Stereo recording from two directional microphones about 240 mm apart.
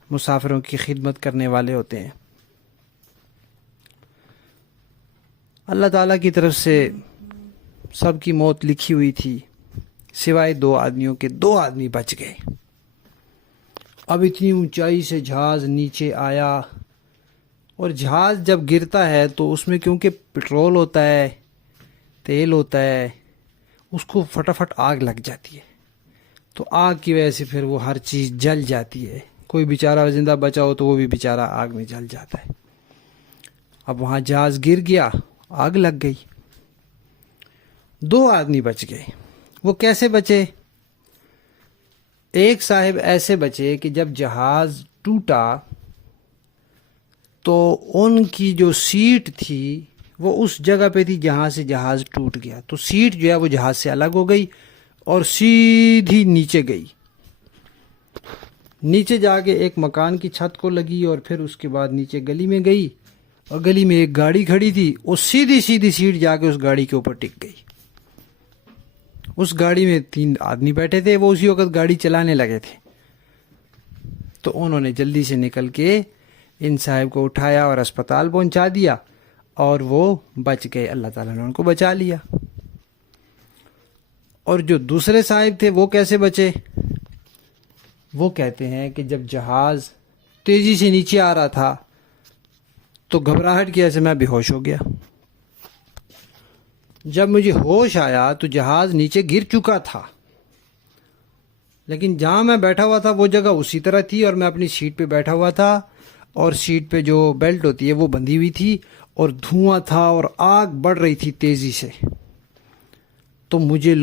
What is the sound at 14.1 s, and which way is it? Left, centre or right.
Speech, left.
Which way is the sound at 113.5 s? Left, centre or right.
Left.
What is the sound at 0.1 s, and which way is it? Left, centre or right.
Speech, left.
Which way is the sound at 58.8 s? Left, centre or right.
Left.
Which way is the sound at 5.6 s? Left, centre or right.
Left.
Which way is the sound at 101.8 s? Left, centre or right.
Left.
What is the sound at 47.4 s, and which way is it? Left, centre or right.
Speech, left.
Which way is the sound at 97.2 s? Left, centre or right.
Left.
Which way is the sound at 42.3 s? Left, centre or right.
Left.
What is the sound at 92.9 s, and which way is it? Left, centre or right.
Speech, left.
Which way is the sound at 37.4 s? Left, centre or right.
Left.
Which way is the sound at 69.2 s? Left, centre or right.
Left.